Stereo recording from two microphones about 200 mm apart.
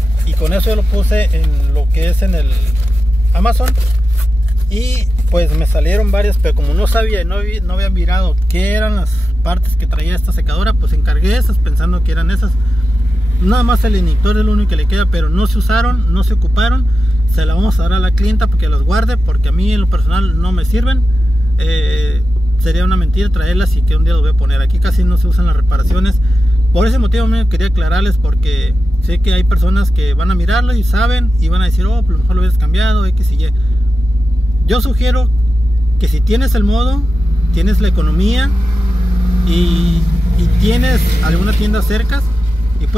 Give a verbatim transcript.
y con eso yo lo puse en lo que es en el Amazon y pues me salieron varias, pero como no sabía y no, no había mirado qué eran las partes que traía esta secadora, pues encargué esas pensando que eran esas. Nada más el inyector es lo único que le queda, pero no se usaron, no se ocuparon. Se la vamos a dar a la clienta para que las guarde, porque a mí en lo personal no me sirven. eh, Sería una mentira traerlas y que un día los voy a poner. Aquí casi no se usan las reparaciones. Por ese motivo me quería aclararles, porque sé que hay personas que van a mirarlo y saben y van a decir, oh, pues a lo mejor lo hubieras cambiado, X y Y. Yo sugiero que si tienes el modo, tienes la economía y, y tienes alguna tienda cerca,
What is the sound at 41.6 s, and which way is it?
Speech, centre (ahead or behind).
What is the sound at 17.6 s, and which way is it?
Speech, centre (ahead or behind).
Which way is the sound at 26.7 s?
Centre (ahead or behind).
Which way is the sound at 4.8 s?
15° left (ahead or behind).